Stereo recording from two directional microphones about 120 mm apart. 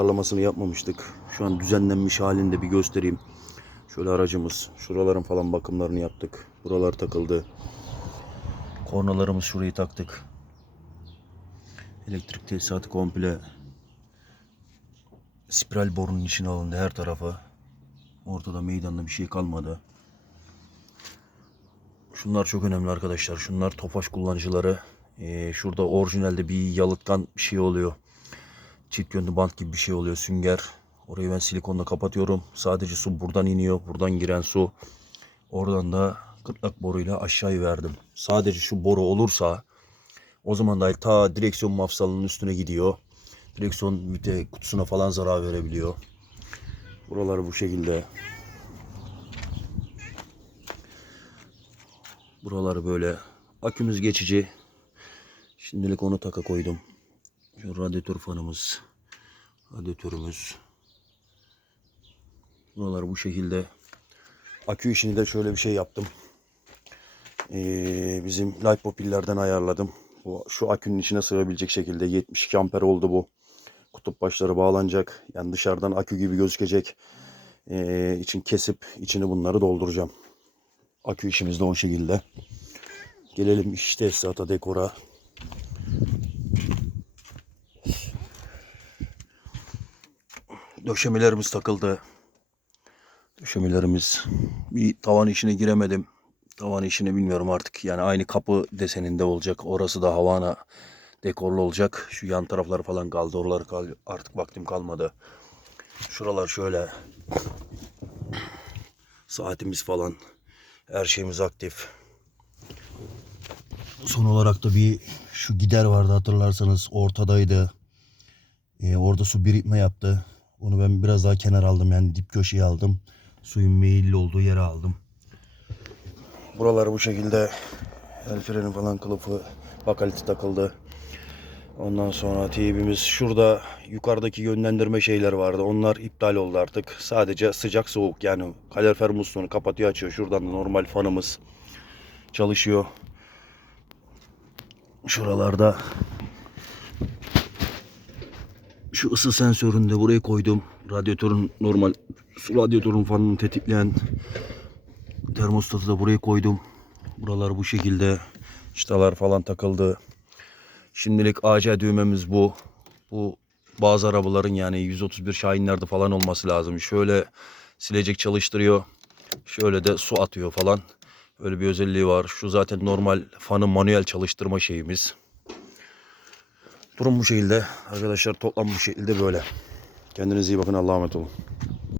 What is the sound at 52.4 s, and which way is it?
Speech, 10° right (ahead or behind).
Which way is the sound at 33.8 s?
10° right (ahead or behind).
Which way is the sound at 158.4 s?
10° right (ahead or behind).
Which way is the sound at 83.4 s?
20° right (ahead or behind).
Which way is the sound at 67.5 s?
15° right (ahead or behind).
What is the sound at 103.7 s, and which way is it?
Speech, 15° right (ahead or behind).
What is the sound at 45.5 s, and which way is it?
Speech, 25° right (ahead or behind).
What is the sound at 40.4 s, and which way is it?
Speech, 20° right (ahead or behind).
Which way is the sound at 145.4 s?
15° right (ahead or behind).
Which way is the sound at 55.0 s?
15° right (ahead or behind).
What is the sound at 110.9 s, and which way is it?
Speech, 5° left (ahead or behind).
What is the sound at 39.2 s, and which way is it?
Speech, 10° right (ahead or behind).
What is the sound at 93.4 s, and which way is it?
Speech, 15° left (ahead or behind).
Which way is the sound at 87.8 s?
45° right (ahead or behind).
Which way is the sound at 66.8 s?
20° right (ahead or behind).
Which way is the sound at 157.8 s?
10° left (ahead or behind).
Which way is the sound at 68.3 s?
15° right (ahead or behind).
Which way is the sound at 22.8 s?
10° right (ahead or behind).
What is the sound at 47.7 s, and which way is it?
Speech, 40° right (ahead or behind).